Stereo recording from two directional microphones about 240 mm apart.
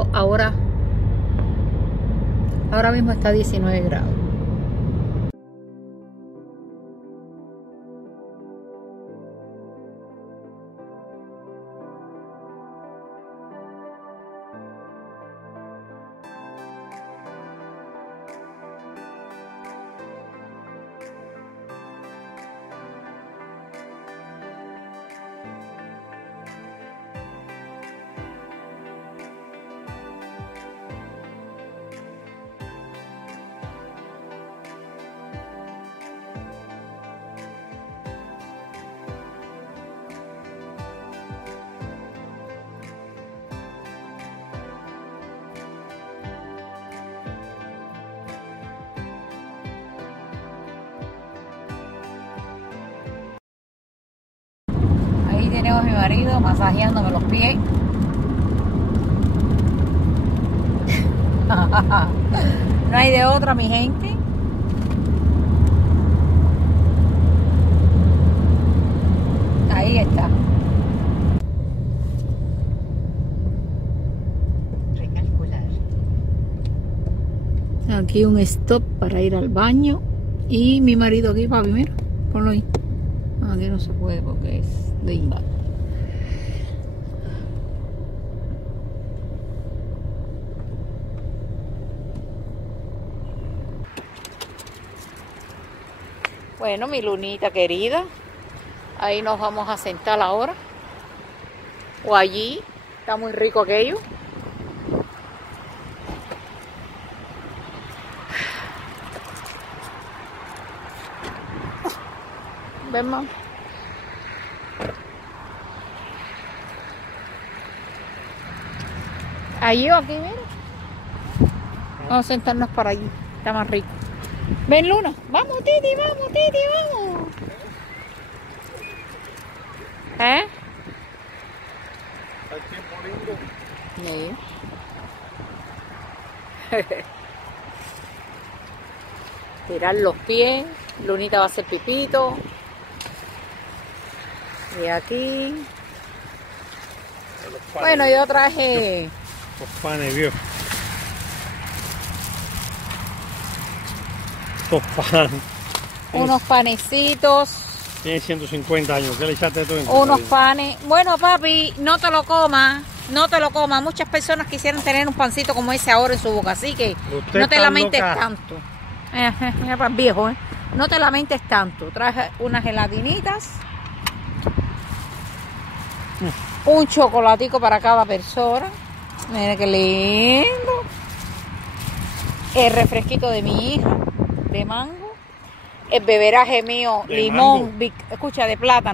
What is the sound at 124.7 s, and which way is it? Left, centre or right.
Speech, left.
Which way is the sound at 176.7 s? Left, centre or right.
Centre.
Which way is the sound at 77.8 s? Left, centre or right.
Right.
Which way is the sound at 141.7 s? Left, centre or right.
Centre.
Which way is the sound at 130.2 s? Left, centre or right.
Centre.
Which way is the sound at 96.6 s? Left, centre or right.
Centre.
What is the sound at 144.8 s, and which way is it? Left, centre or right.
Speech, centre.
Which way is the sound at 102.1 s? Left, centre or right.
Centre.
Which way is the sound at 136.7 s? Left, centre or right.
Centre.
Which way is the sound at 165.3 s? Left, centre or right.
Centre.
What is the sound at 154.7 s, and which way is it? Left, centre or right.
Speech, centre.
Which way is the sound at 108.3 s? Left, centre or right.
Centre.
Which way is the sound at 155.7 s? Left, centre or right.
Centre.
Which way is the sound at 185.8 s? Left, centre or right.
Centre.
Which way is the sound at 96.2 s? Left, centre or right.
Centre.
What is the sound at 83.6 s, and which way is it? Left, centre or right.
Speech, right.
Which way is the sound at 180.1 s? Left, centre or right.
Centre.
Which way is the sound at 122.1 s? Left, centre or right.
Left.